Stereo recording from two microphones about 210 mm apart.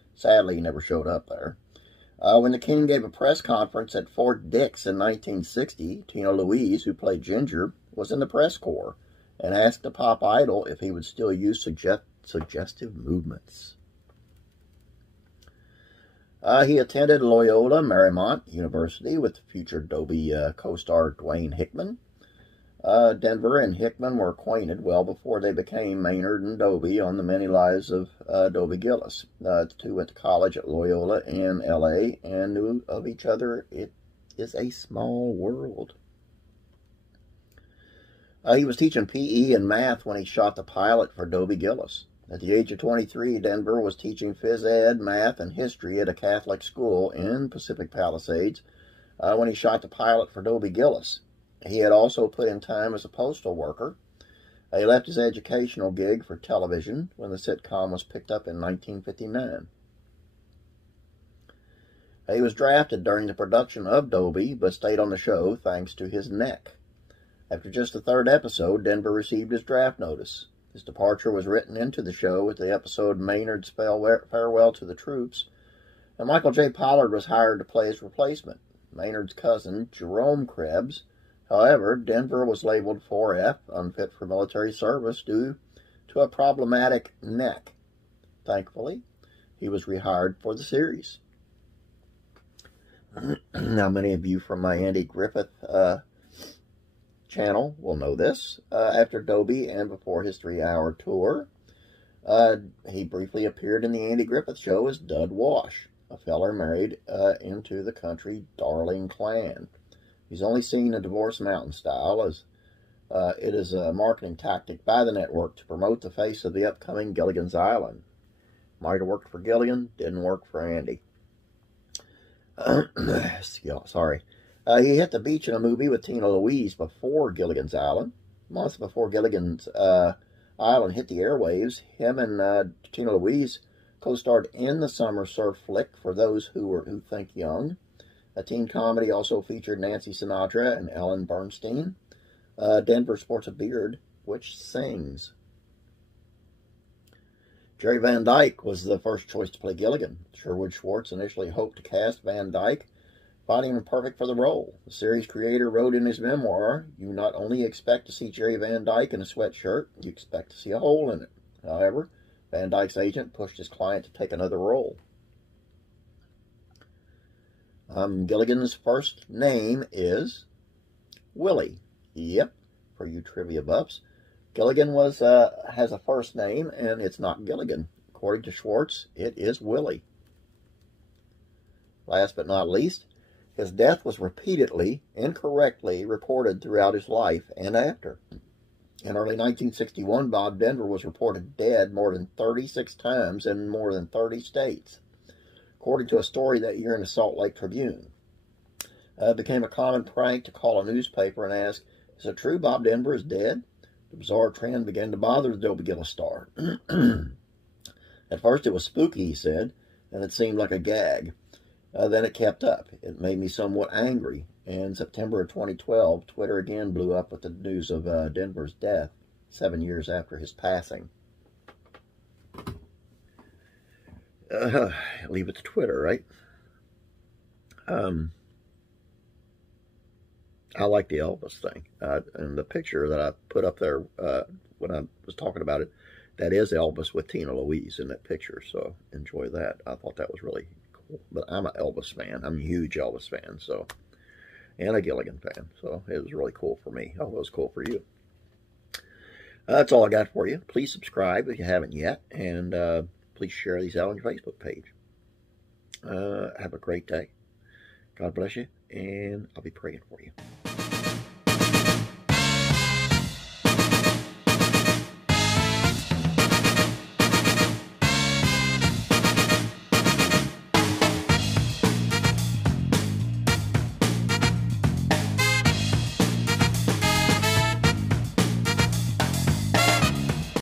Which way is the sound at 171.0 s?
20° left (ahead or behind).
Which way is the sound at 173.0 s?
20° left (ahead or behind).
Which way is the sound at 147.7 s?
15° left (ahead or behind).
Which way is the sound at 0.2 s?
25° left (ahead or behind).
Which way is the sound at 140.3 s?
25° left (ahead or behind).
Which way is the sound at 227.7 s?
Centre (ahead or behind).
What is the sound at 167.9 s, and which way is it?
Speech, 20° left (ahead or behind).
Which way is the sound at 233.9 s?
Centre (ahead or behind).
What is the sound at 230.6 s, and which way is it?
Speech, 5° right (ahead or behind).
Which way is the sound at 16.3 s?
15° left (ahead or behind).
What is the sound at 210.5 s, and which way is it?
Speech, 25° left (ahead or behind).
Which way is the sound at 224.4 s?
Centre (ahead or behind).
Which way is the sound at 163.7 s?
25° left (ahead or behind).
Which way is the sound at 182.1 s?
15° left (ahead or behind).